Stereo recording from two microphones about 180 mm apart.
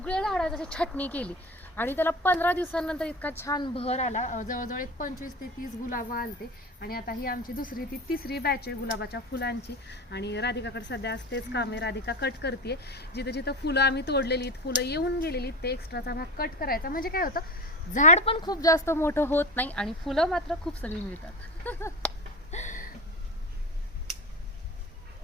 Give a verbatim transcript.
सगळ्या झाडाची अशी छटणी केली आणि त्याला पंधरा दिवसांनंतर इतका छान भर आला. जवळजवळ एक पंचवीस ते तीस गुलाब आलते आणि आता ही आमची दुसरी ती तिसरी बॅच आहे गुलाबाच्या फुलांची. आणि राधिकाकडे सध्या तेच काम आहे. राधिका कट करते. जिथं जिथं फुलं आम्ही तोडलेली फुलं येऊन गेलेली ते एक्स्ट्राचा भाग कट करायचा. म्हणजे काय होतं झाड पण खूप जास्त मोठं होत नाही आणि फुलं मात्र खूप सगळी मिळतात.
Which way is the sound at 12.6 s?
65° left (ahead or behind).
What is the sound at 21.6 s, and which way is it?
Finger snapping, 10° left (ahead or behind).